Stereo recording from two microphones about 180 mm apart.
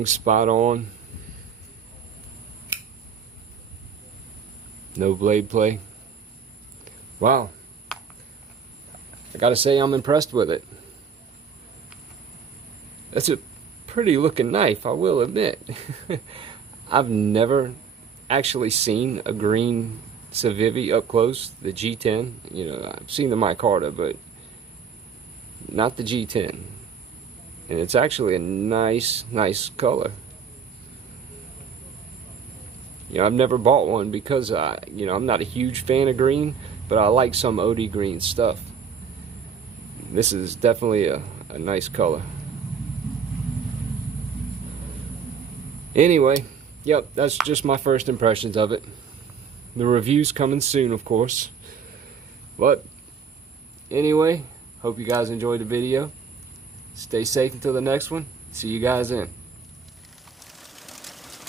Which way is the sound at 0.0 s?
40° right (ahead or behind).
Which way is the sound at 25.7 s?
30° right (ahead or behind).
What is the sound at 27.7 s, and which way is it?
Speech, 35° right (ahead or behind).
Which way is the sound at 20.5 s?
35° right (ahead or behind).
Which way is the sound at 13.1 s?
35° right (ahead or behind).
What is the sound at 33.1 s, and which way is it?
Speech, 35° right (ahead or behind).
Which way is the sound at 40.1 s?
40° right (ahead or behind).